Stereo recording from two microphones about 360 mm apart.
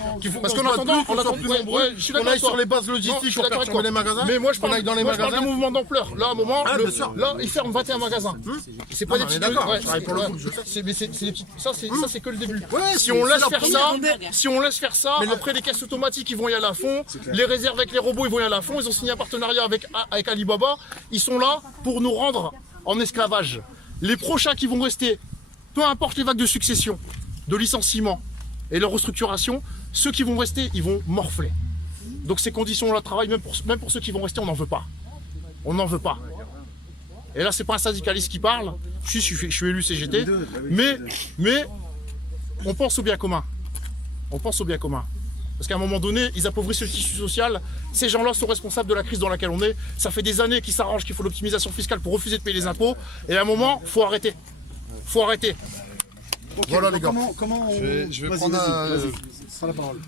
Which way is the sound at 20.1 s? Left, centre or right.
Centre.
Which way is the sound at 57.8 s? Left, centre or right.
Right.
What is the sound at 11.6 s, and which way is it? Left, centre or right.
Speech, centre.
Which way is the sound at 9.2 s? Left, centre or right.
Centre.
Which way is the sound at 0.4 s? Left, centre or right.
Centre.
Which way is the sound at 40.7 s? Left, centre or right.
Centre.